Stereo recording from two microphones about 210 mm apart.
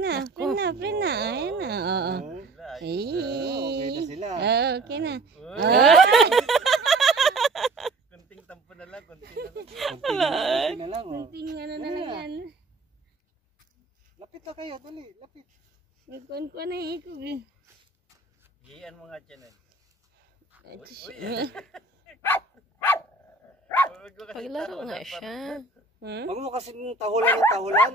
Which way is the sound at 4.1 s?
35° right (ahead or behind).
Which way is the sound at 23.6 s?
10° left (ahead or behind).